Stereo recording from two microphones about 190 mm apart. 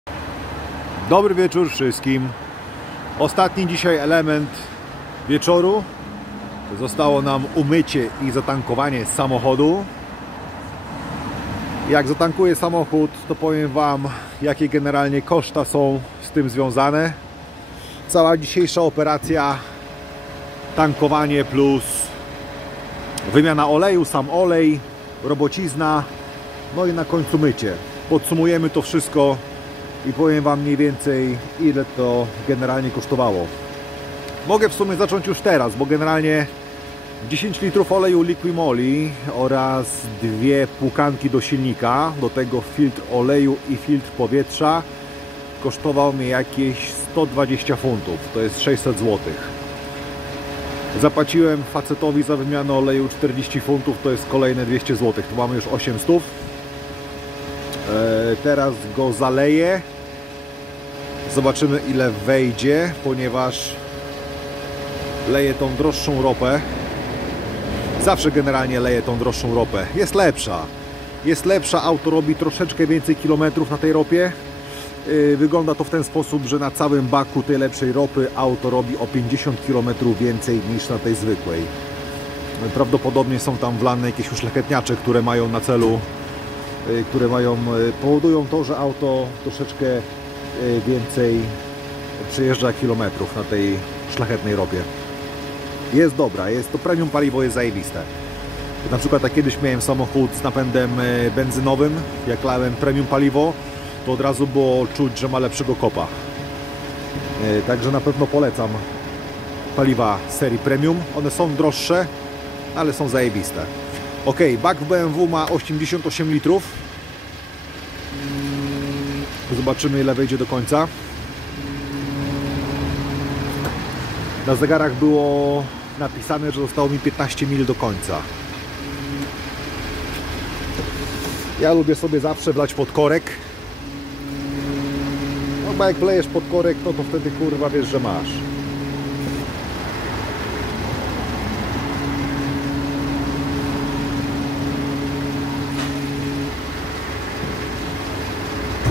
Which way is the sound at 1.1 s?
5° left (ahead or behind).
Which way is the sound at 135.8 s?
5° left (ahead or behind).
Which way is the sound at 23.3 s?
Centre (ahead or behind).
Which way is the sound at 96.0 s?
15° left (ahead or behind).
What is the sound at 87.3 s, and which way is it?
Speech, 15° left (ahead or behind).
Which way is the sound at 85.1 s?
5° right (ahead or behind).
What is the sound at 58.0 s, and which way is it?
Speech, 20° left (ahead or behind).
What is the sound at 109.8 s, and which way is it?
Speech, 5° left (ahead or behind).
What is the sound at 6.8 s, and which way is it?
Speech, 5° left (ahead or behind).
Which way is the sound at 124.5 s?
5° left (ahead or behind).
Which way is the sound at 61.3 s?
5° left (ahead or behind).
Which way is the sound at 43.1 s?
10° left (ahead or behind).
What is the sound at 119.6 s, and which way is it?
Speech, 5° right (ahead or behind).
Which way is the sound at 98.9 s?
20° left (ahead or behind).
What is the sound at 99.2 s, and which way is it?
Speech, 10° left (ahead or behind).